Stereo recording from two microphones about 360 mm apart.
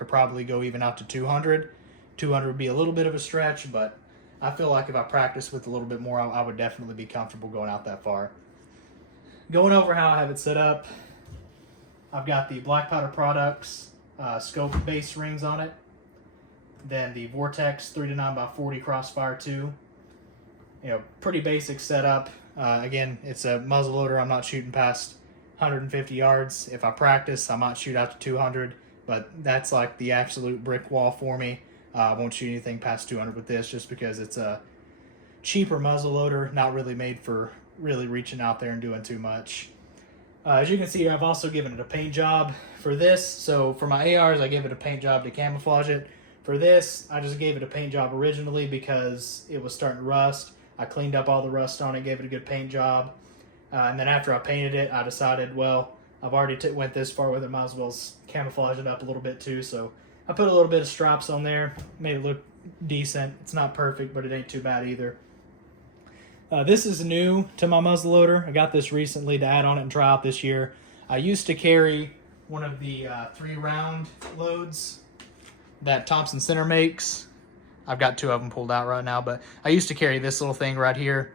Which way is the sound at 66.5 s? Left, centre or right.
Right.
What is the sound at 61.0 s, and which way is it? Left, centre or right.
Speech, right.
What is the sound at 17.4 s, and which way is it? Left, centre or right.
Speech, right.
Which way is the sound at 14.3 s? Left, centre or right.
Right.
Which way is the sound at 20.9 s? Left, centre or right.
Right.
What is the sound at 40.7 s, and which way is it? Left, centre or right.
Speech, right.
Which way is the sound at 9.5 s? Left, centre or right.
Right.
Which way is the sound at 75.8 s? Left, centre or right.
Centre.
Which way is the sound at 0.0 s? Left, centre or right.
Right.